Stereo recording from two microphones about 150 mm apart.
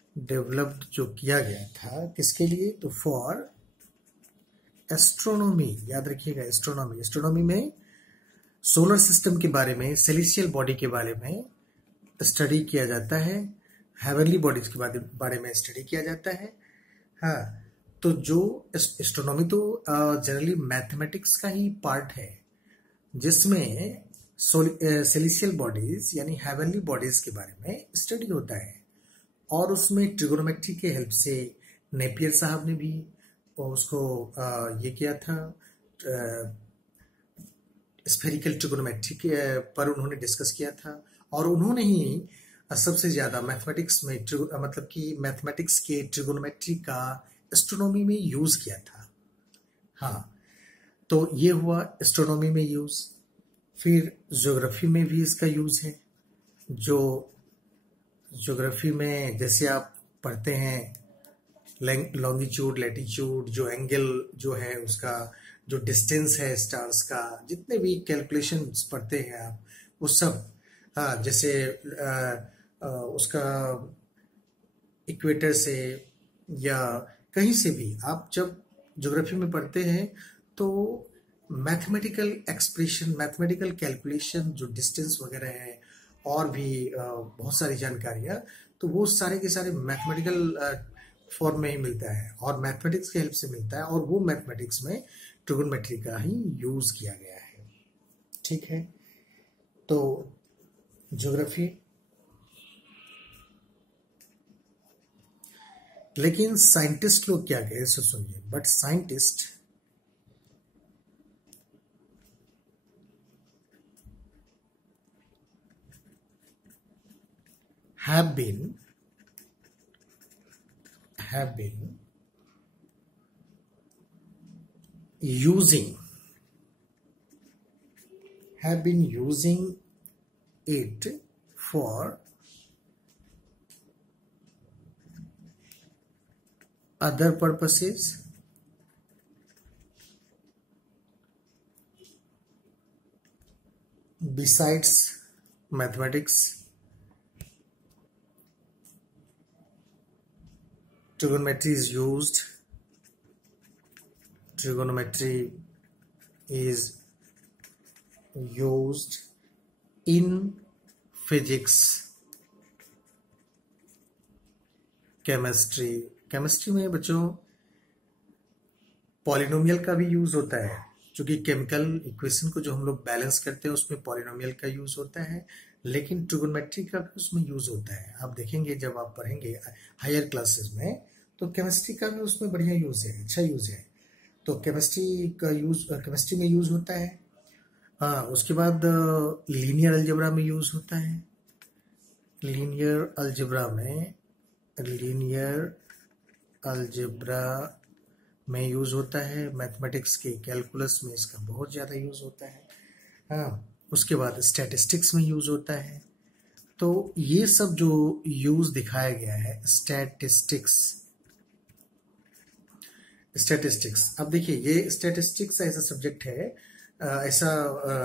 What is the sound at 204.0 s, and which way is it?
Speech, 5° right (ahead or behind).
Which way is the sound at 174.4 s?
Centre (ahead or behind).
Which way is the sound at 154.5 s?
15° right (ahead or behind).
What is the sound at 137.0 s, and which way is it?
Speech, 10° right (ahead or behind).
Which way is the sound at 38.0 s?
Centre (ahead or behind).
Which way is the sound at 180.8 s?
15° right (ahead or behind).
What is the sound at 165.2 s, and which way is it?
Speech, 10° right (ahead or behind).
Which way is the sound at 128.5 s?
25° right (ahead or behind).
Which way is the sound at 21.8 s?
10° right (ahead or behind).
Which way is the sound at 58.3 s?
10° right (ahead or behind).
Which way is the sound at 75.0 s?
Centre (ahead or behind).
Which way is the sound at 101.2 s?
25° right (ahead or behind).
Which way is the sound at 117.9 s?
15° right (ahead or behind).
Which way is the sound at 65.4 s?
5° left (ahead or behind).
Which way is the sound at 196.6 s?
10° right (ahead or behind).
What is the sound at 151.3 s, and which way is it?
Speech, 20° right (ahead or behind).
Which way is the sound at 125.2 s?
20° right (ahead or behind).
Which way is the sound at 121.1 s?
15° right (ahead or behind).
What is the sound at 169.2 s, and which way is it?
Speech, centre (ahead or behind).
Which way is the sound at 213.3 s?
5° right (ahead or behind).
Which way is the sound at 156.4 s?
15° right (ahead or behind).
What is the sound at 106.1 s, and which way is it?
Speech, 20° right (ahead or behind).